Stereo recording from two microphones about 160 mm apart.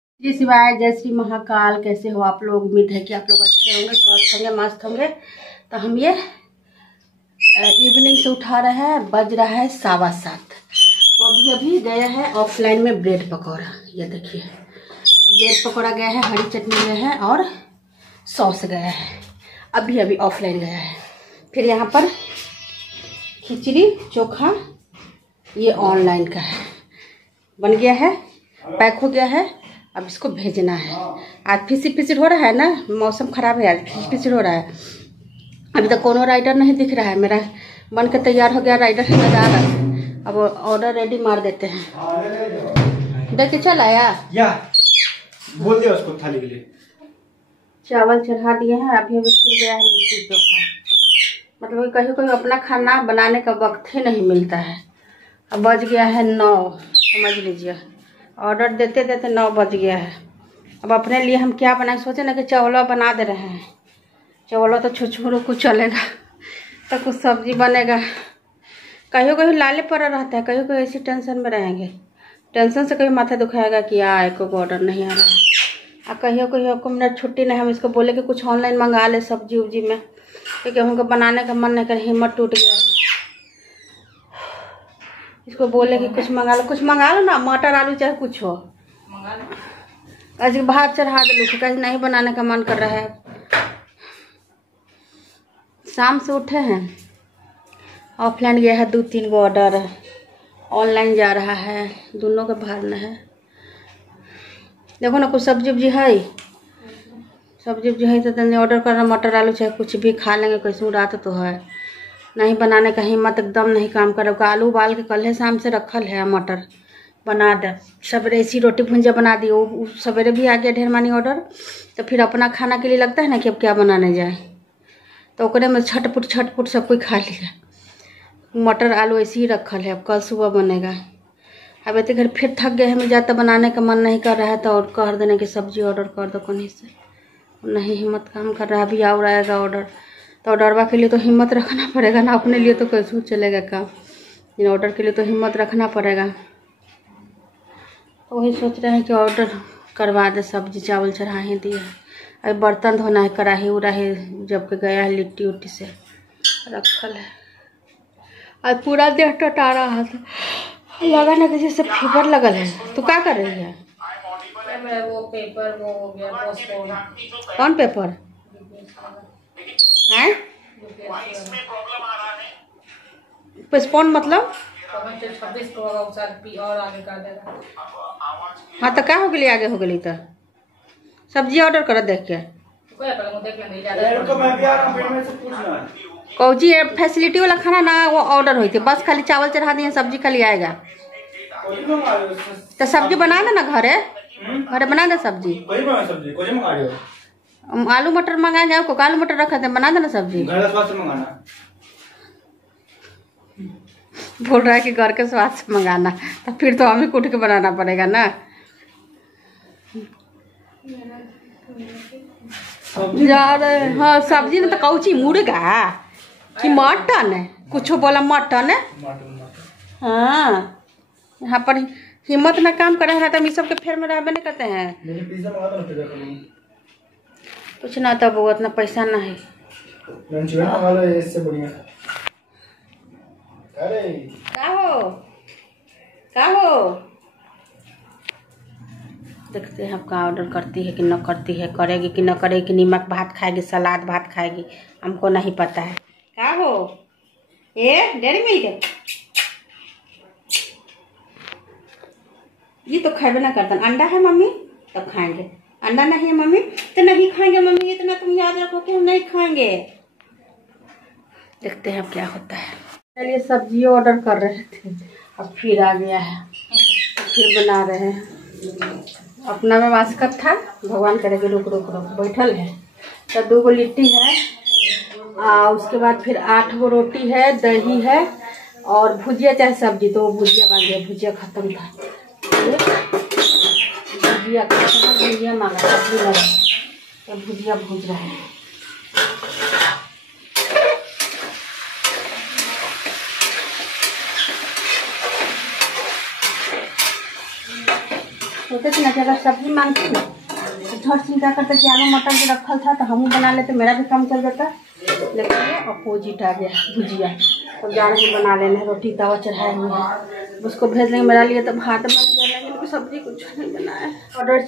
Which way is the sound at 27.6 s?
5° right (ahead or behind).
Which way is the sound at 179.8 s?
Centre (ahead or behind).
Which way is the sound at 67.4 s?
5° right (ahead or behind).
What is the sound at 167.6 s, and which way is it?
A woman's voice, centre (ahead or behind).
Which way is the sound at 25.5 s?
30° right (ahead or behind).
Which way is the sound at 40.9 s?
5° left (ahead or behind).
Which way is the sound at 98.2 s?
5° right (ahead or behind).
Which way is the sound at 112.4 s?
5° right (ahead or behind).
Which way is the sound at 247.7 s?
45° left (ahead or behind).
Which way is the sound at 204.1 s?
Centre (ahead or behind).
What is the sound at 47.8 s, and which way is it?
Speech, 10° right (ahead or behind).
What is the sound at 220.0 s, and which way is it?
A woman's voice, 5° left (ahead or behind).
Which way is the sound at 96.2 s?
10° right (ahead or behind).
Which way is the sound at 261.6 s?
Centre (ahead or behind).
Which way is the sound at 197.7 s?
5° right (ahead or behind).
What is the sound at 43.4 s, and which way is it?
A woman's voice, 30° right (ahead or behind).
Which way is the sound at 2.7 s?
Centre (ahead or behind).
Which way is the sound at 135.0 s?
5° right (ahead or behind).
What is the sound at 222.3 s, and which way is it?
A woman's voice, 15° right (ahead or behind).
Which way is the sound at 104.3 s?
Centre (ahead or behind).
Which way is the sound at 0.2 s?
5° right (ahead or behind).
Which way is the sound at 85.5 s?
5° right (ahead or behind).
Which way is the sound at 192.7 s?
10° right (ahead or behind).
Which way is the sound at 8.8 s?
Centre (ahead or behind).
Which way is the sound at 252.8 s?
45° left (ahead or behind).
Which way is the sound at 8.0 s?
15° right (ahead or behind).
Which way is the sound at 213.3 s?
5° right (ahead or behind).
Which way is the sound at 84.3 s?
10° right (ahead or behind).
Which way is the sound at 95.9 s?
10° right (ahead or behind).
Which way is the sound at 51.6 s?
10° right (ahead or behind).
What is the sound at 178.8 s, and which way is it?
A woman's voice, centre (ahead or behind).